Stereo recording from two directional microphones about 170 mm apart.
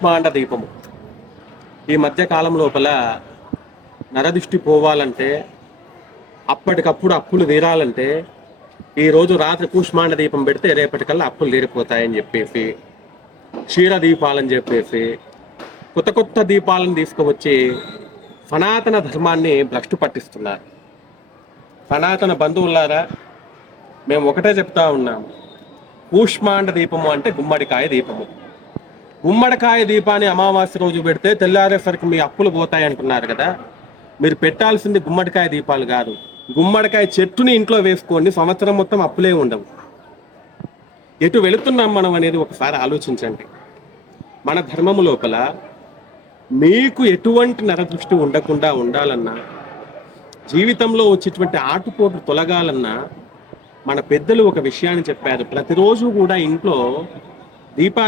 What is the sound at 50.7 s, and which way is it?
Speech, 50° left (ahead or behind).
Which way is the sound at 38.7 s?
35° left (ahead or behind).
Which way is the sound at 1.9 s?
15° left (ahead or behind).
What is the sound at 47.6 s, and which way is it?
Speech, 45° left (ahead or behind).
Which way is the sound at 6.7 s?
25° left (ahead or behind).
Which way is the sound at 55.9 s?
50° left (ahead or behind).